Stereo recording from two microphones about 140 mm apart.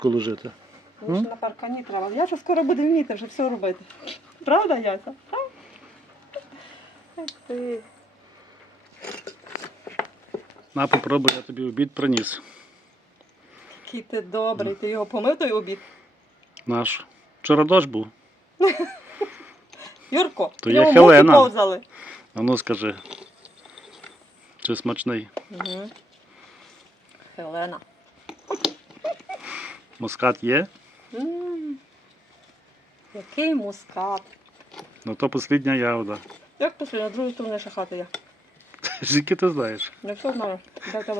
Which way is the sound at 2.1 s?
65° left (ahead or behind).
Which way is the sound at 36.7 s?
25° left (ahead or behind).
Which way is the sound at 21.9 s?
10° right (ahead or behind).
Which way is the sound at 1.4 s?
30° left (ahead or behind).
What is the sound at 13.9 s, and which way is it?
Speech, 25° left (ahead or behind).